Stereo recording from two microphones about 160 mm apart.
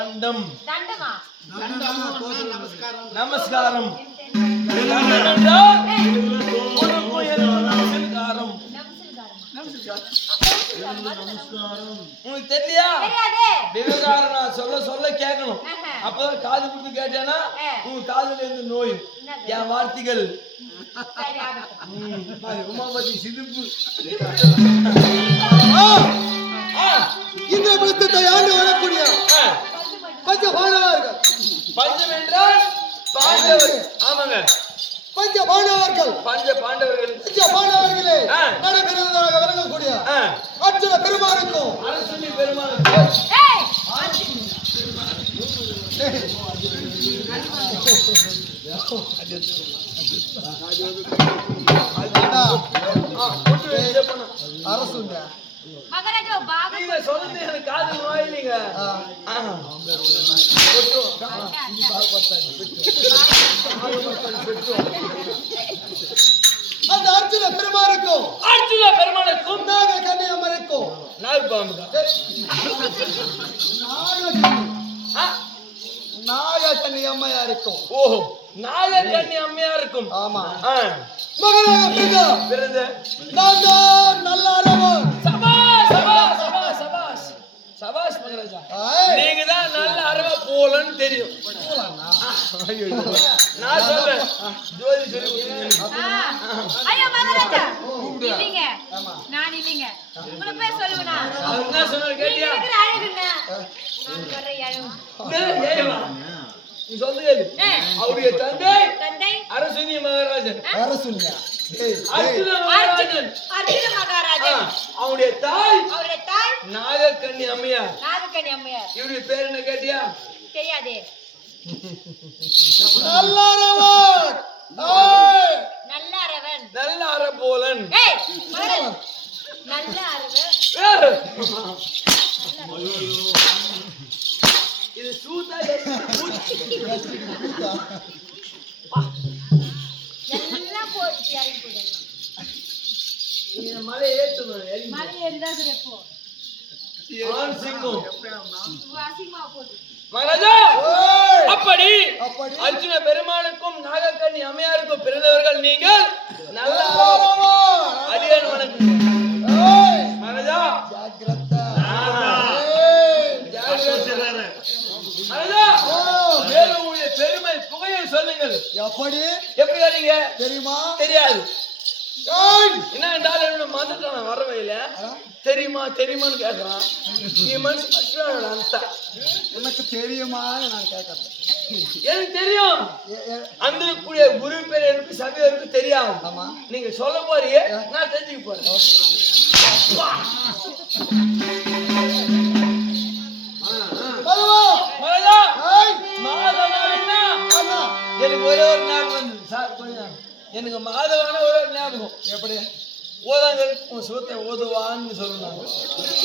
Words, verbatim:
దండం దండమా దండమా నమస్కారం నమస్కారం దండమంటా మనకు నమస్కారం நமஸ்காரம் நமஸ்காரம் உங்களுக்கு தெரியலையா? தெரியாதே. விவகார நான் சொல்ல சொல்ல கேட்கணும். அப்பதான் காது கொடுத்து கேட்டேனா உங்க காதுல இருந்து நோய் என் வார்த்தைகள் உமாபதி சிரிப்பு இந்த புத்தகத்தை ஆண்டு வரக்கூடிய பஞ்ச பாண்டவர்கள். பஞ்சம் என்றால் பாண்டவர். ஆமாங்க, பஞ்ச பாண்டவர்கள். பஞ்ச பாண்டவர்கள் பஞ்ச பாண்டவர்களே நடைபெறுவதாக விளங்கக்கூடிய அர்ஜுன பெருமானுக்கும் அரசுமி பெருமானுக்கும் அரசுங்க மகாராஜா பாக நீங்க சொல்லுங்க எனக்கு காது நோயிலீங்க. ஆ போட்டு இது பாக பத்தாது போட்டு அந்த அர்ஜுன பெருமானுக்கும் அர்ஜுன பெருமானுக்கும் நாக கன்னியாமரைக்கும் நாக பாம்புங்க நாக நாக கன்னியம்மையாருக்கும். ஓஹோ, நாக கன்னியம்மையாருக்கும். ஆமா. மகனாக பிறந்த நான் தான் நல்ல அரவன். சபாஷ் சபாஷ் சபாஷ் சபாஷ் சபாஷ் மகராஜா, நீங்க தான் நல்ல அரவ போலன்னு தெரியும். போலனா ஐயோ நான் சொல்ல ஜோதி சொல்லி ஐயோ மகராஜா இல்லீங்க. ஆமா, நான் இல்லீங்க. உங்களை பேர் சொல்லுவனா? அவர் என்ன சொன்னாரு கேட்டியா? நீங்க அழகுண்ணா நான் வர அழகு ஏய்வா நீ சொல்லுங்க. அவருடைய தந்தை தந்தை அரசுனி மகாராஜன். அரசுனியா அர்ஜுன மகாராஜன். அர்ஜுன மகாராஜன். அவருடைய தாய் அவருடைய தாய் நாகக்கன்னி அம்மையார். நாகக்கன்னி அம்மையார். இவருடைய பேர் என்ன கேட்டியா? தெரியாதே. நல்லரவன். ஏய் நல்லரவன். நல்ல அரபோலன். ஏய் மகன் நல்ல அரவன். இது சூதா சூதா எல்லாம் போய் யாரும் போடலாம். இந்த மலை ஏத்துறோம். மலை ஏறிதா இருக்கோ ஆன் சிங்கோ வாசிமா போடு மகாராஜா. அப்படி அர்ஜுன பெருமானுக்கும் நாகக்கன்னி அம்மையாருக்கும் பிறந்தவர்கள் நீங்கள். நல்ல அடியான் வணக்கம் மகாராஜா. ஜாக்கிரதா ஜாக்கிரதா வேலுடைய பெருமை புகையை சொல்லுங்கள். எப்படி எப்படி வரீங்க தெரியுமா? தெரியாது. என்ன என்றாலும் மந்துட்டான வரவே இல்ல. தெரியுமா தெரியுமான்னு கேட்கறான். நீ மனுஷன் எனக்கு தெரியுமா நான் கேட்கறேன். எனக்கு தெரியும். அந்த கூடிய குரு பேருக்கு சபையருக்கு தெரியாது. ஆமா, நீங்க சொல்ல போறீங்க, நான் தெரிஞ்சுக்க போறேன். எனக்கு ஒரே ஒரு ஞாபகம் எனக்கு மாதவான ஒரே ஒரு ஞாபகம். எப்படி ஓதாங்க சூத்தை ஓதுவான்னு சொல்லுவாங்க.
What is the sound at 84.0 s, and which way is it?
Speech, 30° left (ahead or behind).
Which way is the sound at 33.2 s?
20° left (ahead or behind).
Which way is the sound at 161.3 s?
15° left (ahead or behind).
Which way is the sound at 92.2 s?
5° right (ahead or behind).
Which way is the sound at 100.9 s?
5° right (ahead or behind).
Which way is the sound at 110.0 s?
5° left (ahead or behind).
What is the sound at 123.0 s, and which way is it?
Speech, 30° left (ahead or behind).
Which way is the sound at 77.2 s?
25° left (ahead or behind).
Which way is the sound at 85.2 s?
15° left (ahead or behind).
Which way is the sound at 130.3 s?
Centre (ahead or behind).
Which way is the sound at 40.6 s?
40° left (ahead or behind).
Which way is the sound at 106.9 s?
5° left (ahead or behind).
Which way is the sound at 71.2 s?
10° left (ahead or behind).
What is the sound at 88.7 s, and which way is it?
Speech, 30° left (ahead or behind).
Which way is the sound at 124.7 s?
30° left (ahead or behind).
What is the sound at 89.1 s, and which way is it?
Speech, 10° left (ahead or behind).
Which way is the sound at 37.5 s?
30° left (ahead or behind).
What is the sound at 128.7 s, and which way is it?
Speech, 35° left (ahead or behind).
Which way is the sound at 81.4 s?
30° left (ahead or behind).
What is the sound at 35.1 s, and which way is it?
A man's voice, 40° left (ahead or behind).